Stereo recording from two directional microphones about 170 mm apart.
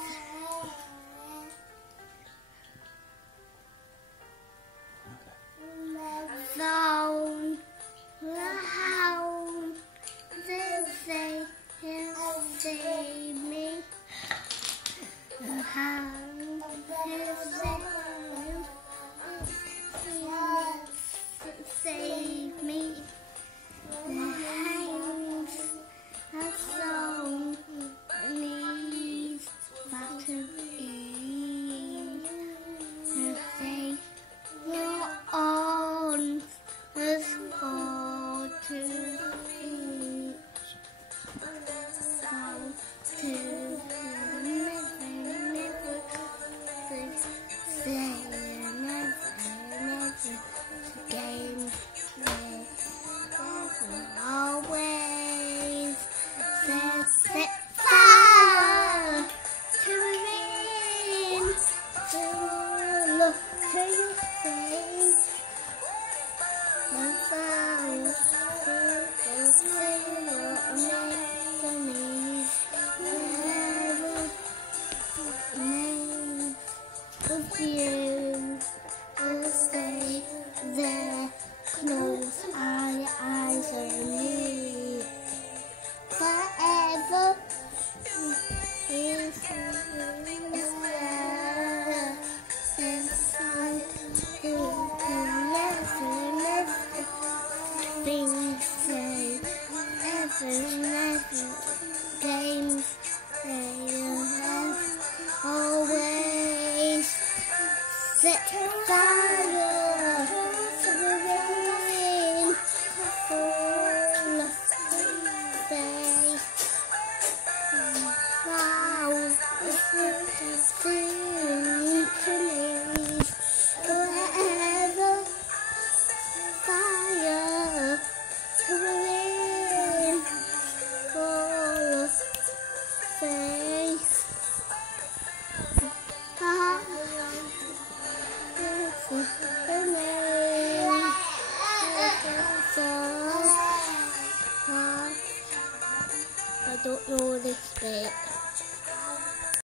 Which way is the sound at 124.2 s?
30° left (ahead or behind).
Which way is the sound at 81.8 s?
40° left (ahead or behind).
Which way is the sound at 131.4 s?
50° left (ahead or behind).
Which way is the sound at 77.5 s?
50° left (ahead or behind).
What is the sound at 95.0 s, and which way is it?
Child singing, 40° left (ahead or behind).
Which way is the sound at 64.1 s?
30° left (ahead or behind).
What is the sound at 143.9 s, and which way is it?
Music, 35° left (ahead or behind).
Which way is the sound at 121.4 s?
45° left (ahead or behind).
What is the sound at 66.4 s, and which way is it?
Music, 30° left (ahead or behind).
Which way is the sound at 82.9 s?
45° left (ahead or behind).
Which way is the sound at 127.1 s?
30° left (ahead or behind).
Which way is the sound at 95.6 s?
35° left (ahead or behind).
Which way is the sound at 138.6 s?
40° left (ahead or behind).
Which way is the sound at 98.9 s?
30° left (ahead or behind).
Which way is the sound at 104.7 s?
50° left (ahead or behind).